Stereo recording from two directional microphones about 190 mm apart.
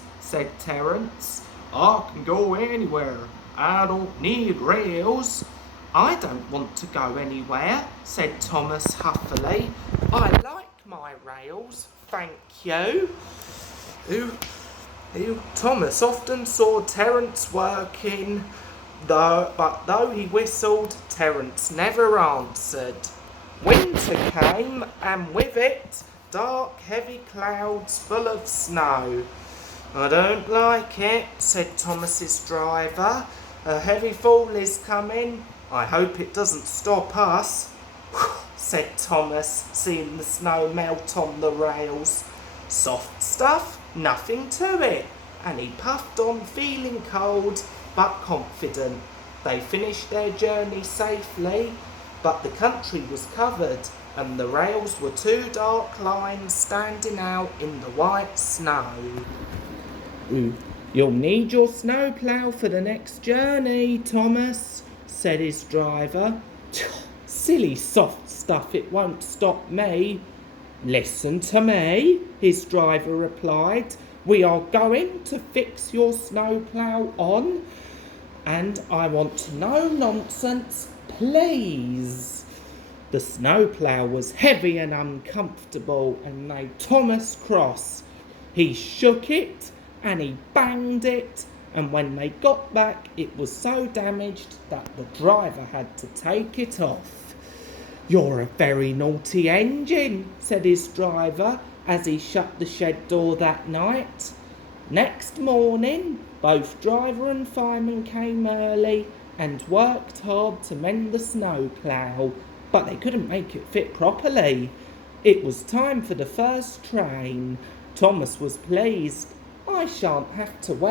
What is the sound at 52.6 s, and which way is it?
A woman's voice, 25° left (ahead or behind).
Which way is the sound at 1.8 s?
30° left (ahead or behind).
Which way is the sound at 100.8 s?
35° right (ahead or behind).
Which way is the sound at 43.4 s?
15° left (ahead or behind).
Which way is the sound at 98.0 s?
40° right (ahead or behind).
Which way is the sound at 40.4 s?
20° left (ahead or behind).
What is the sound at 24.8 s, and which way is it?
Speech, 10° left (ahead or behind).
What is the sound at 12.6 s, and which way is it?
Speech, 5° right (ahead or behind).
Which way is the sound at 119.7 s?
30° right (ahead or behind).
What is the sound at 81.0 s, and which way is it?
A woman's voice, 30° right (ahead or behind).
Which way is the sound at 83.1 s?
40° right (ahead or behind).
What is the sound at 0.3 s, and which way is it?
Speech, 30° left (ahead or behind).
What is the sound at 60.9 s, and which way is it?
Speech, 40° right (ahead or behind).